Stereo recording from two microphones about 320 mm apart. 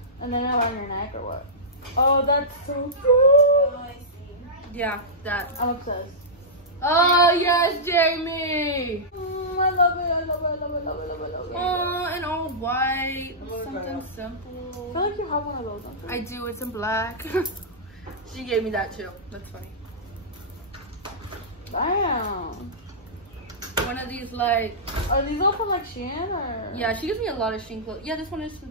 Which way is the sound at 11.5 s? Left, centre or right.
Centre.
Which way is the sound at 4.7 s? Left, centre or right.
Centre.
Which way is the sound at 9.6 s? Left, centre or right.
Left.